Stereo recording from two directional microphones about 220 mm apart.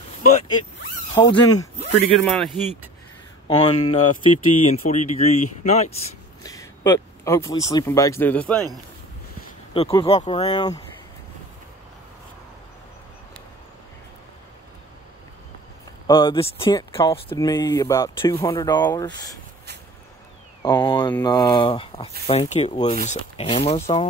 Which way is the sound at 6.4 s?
15° left (ahead or behind).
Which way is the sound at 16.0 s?
20° left (ahead or behind).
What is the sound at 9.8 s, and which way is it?
Speech, 25° left (ahead or behind).